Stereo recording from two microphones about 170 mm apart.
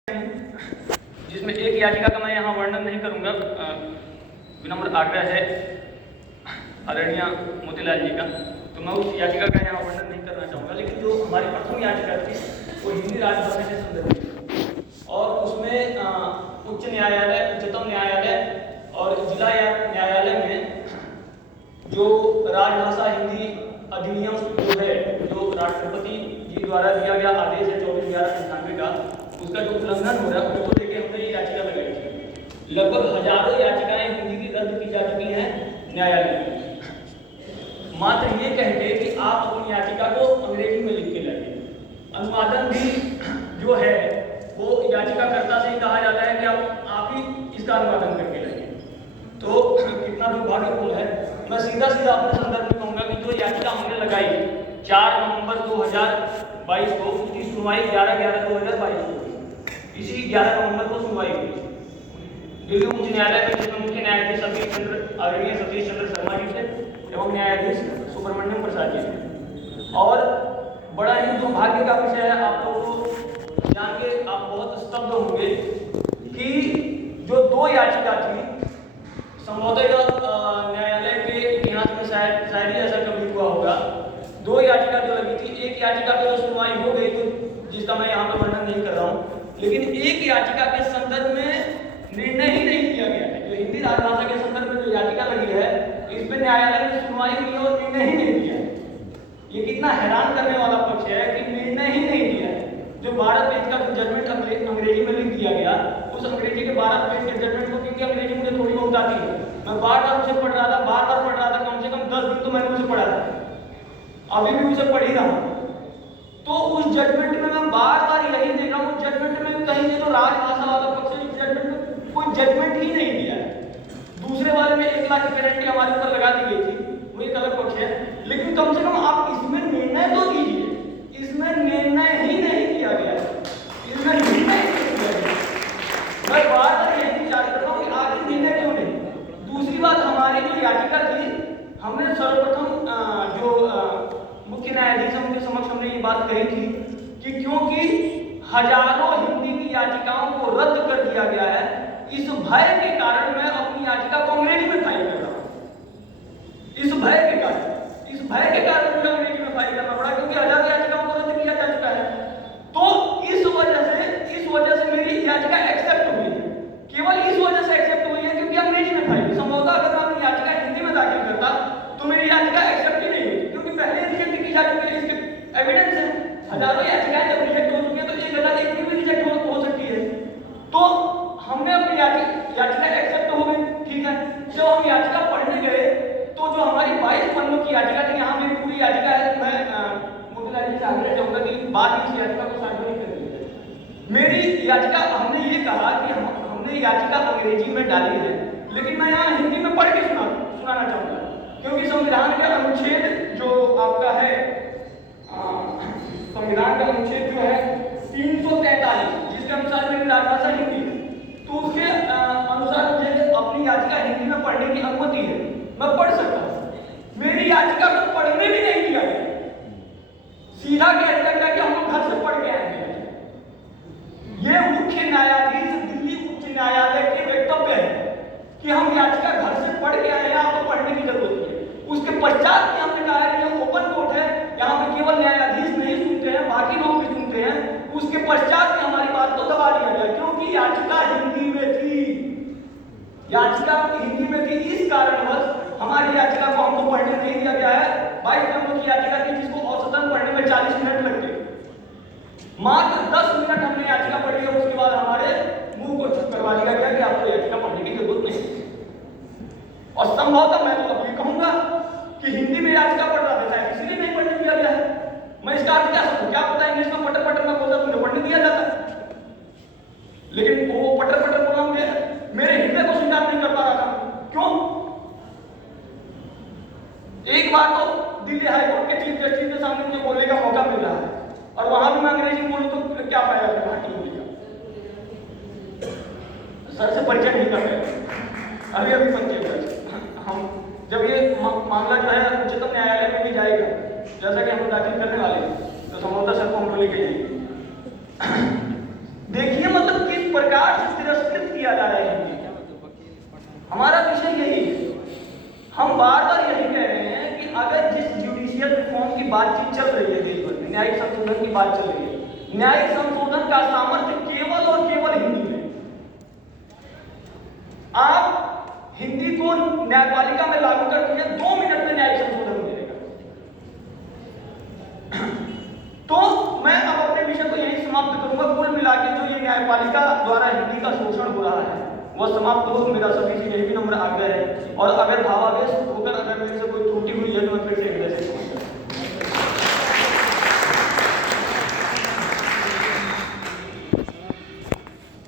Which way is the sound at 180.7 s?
20° right (ahead or behind).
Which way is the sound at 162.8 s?
20° right (ahead or behind).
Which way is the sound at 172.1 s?
20° right (ahead or behind).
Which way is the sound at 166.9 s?
20° right (ahead or behind).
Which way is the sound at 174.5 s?
20° right (ahead or behind).